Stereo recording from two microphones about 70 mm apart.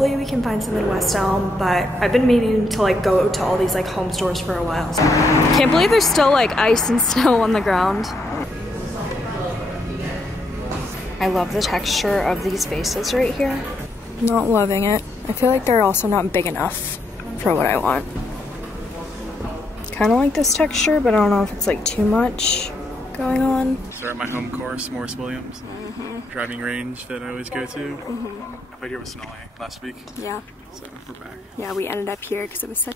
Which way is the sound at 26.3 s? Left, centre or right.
Right.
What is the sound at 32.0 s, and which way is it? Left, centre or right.
Speech, left.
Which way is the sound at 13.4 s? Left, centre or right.
Centre.